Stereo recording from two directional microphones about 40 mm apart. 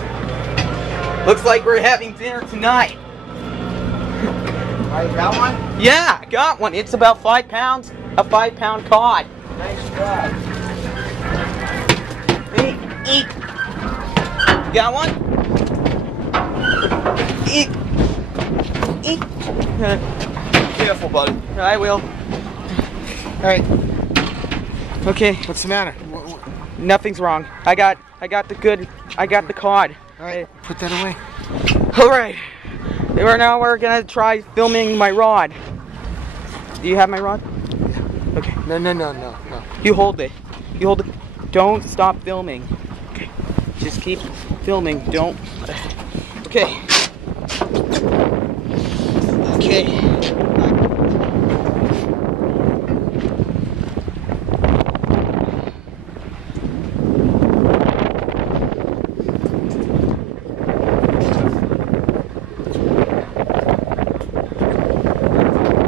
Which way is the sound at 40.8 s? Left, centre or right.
Right.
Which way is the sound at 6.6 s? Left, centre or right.
Centre.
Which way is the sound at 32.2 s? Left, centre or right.
Centre.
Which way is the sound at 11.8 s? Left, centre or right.
Right.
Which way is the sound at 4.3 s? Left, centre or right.
Centre.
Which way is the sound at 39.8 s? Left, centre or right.
Left.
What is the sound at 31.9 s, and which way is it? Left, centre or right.
Speech, left.